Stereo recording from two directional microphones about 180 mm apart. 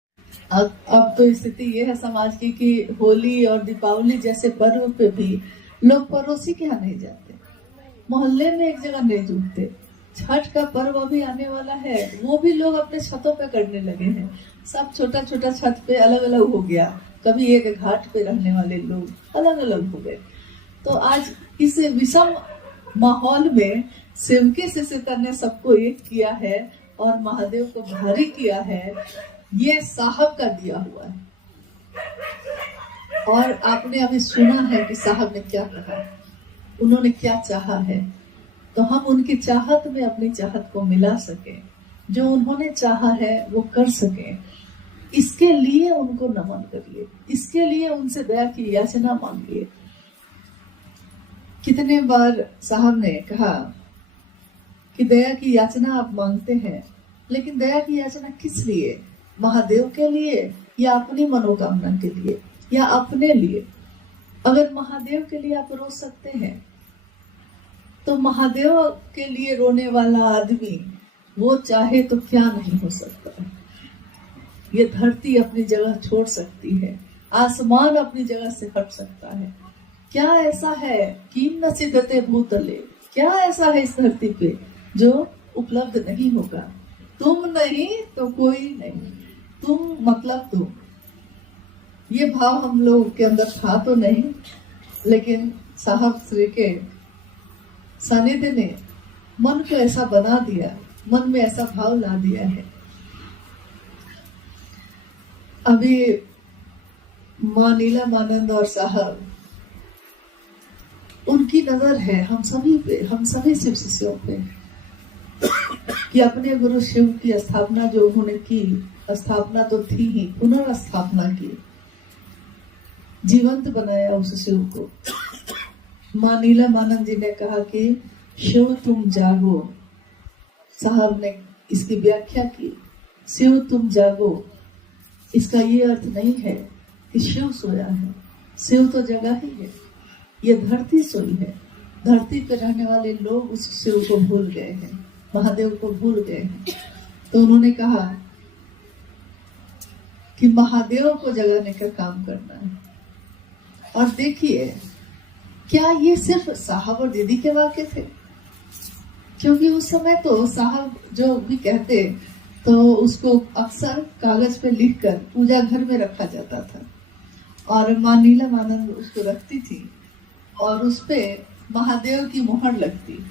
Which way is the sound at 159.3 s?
45° right (ahead or behind).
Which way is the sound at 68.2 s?
45° right (ahead or behind).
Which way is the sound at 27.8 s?
45° right (ahead or behind).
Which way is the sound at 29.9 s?
45° right (ahead or behind).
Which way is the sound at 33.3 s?
45° right (ahead or behind).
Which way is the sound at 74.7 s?
45° right (ahead or behind).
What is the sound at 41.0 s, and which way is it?
Speech, 45° right (ahead or behind).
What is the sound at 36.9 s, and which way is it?
Speech, 45° right (ahead or behind).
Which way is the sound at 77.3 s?
45° right (ahead or behind).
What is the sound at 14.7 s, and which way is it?
Speech, 45° right (ahead or behind).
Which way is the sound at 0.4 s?
45° right (ahead or behind).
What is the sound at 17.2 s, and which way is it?
Speech, 45° right (ahead or behind).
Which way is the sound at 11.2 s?
45° right (ahead or behind).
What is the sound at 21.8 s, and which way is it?
Speech, 45° right (ahead or behind).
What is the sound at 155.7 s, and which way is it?
A woman's voice, 45° right (ahead or behind).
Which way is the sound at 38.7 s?
45° right (ahead or behind).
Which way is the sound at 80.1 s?
45° right (ahead or behind).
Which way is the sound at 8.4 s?
45° right (ahead or behind).